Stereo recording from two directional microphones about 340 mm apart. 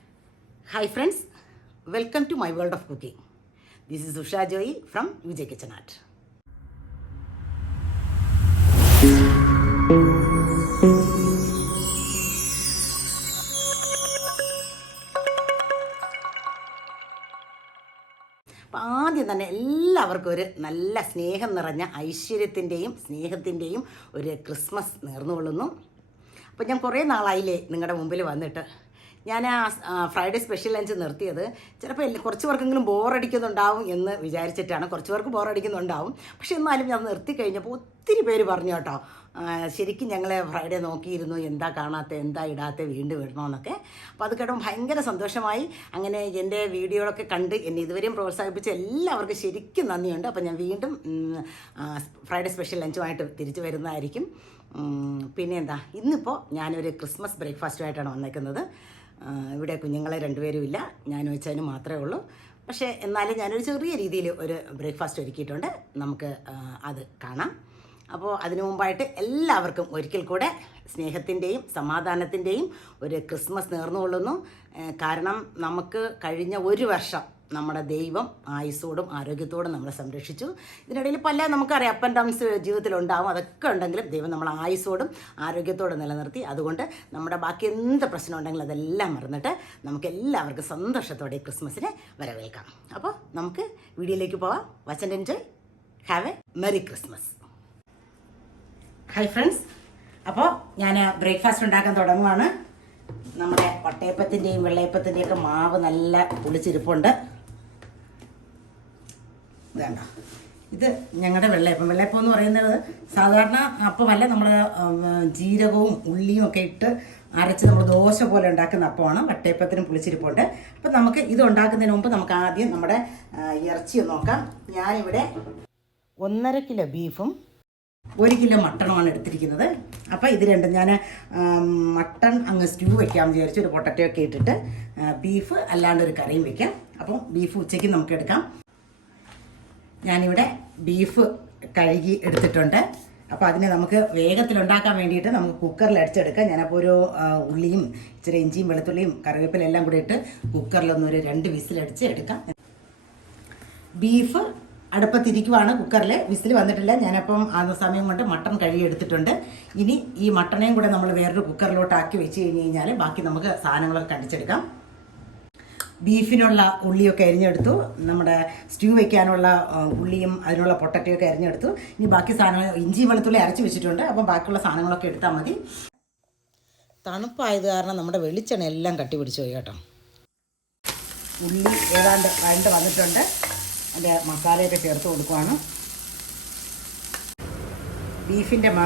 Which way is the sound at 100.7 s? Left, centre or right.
Centre.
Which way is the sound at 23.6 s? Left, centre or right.
Centre.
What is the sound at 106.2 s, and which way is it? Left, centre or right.
A woman's voice, centre.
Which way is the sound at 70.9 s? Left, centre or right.
Centre.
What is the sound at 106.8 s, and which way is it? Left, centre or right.
Speech, right.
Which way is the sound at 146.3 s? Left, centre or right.
Right.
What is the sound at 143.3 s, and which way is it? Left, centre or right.
A woman's voice, right.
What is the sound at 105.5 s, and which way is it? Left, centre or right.
Speech, right.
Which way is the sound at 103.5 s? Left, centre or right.
Centre.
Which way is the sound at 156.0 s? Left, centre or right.
Centre.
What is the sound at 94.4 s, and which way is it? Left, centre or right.
A woman's voice, centre.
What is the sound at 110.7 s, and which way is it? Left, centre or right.
Speech, right.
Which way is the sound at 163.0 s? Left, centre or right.
Centre.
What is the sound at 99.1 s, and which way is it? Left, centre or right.
A woman's voice, centre.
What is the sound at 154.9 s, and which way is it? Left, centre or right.
A woman's voice, centre.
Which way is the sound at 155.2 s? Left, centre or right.
Centre.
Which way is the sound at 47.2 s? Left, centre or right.
Centre.